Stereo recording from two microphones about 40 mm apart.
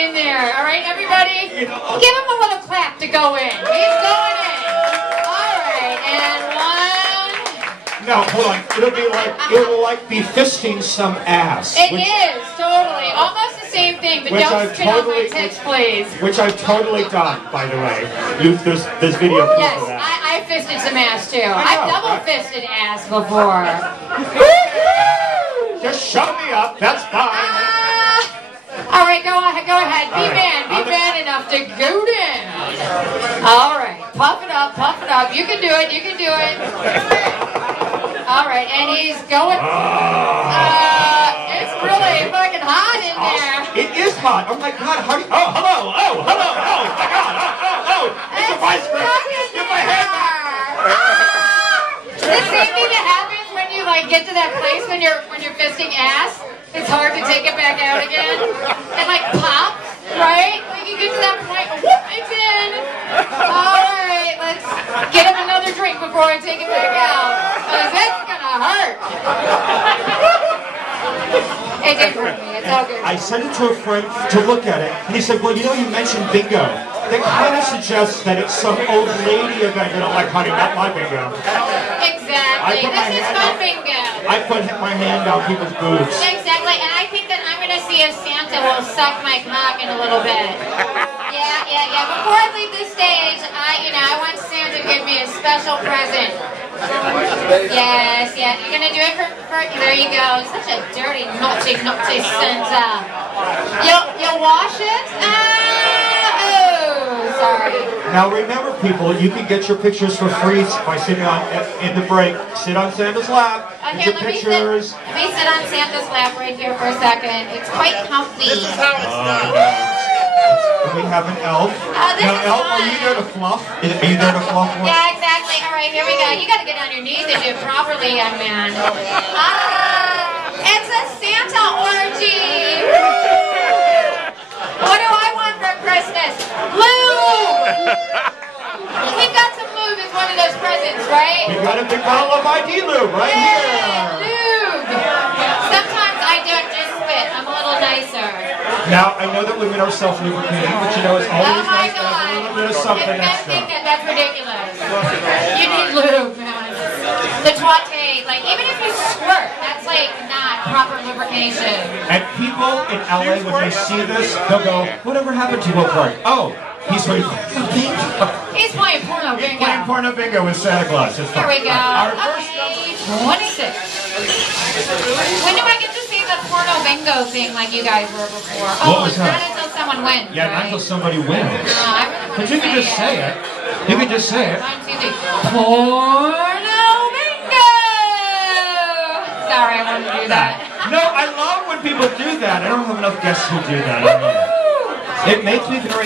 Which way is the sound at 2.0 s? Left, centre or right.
Right.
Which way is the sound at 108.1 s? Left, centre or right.
Right.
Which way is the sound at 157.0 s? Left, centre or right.
Left.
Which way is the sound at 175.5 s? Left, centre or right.
Right.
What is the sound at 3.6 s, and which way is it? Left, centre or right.
Speech, right.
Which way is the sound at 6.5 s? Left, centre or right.
Right.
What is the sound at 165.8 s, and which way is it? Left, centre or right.
A woman's voice, right.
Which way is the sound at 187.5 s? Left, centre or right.
Right.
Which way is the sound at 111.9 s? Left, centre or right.
Centre.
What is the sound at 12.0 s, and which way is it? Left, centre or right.
A woman's voice, right.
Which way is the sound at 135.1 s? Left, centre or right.
Centre.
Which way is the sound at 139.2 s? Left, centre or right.
Centre.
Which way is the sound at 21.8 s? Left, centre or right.
Right.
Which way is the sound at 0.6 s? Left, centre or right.
Right.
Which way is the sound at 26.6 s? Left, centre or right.
Right.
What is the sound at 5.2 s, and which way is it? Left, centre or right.
Music, right.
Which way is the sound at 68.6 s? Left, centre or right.
Right.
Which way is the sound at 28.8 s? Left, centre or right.
Right.